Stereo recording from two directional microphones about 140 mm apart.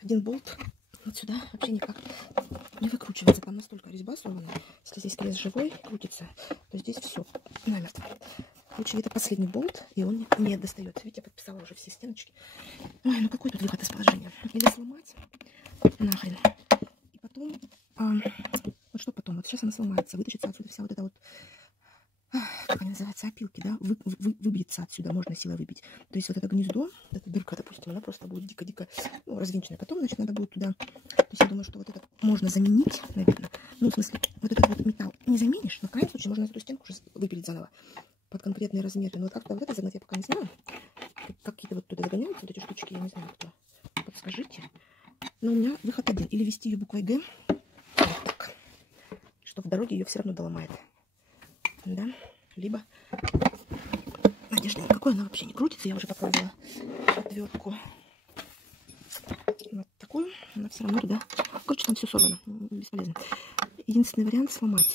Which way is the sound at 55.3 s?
5° right (ahead or behind).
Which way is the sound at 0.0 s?
25° left (ahead or behind).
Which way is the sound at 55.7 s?
10° left (ahead or behind).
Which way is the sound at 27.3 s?
30° left (ahead or behind).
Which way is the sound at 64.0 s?
20° left (ahead or behind).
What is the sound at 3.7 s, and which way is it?
Speech, 50° left (ahead or behind).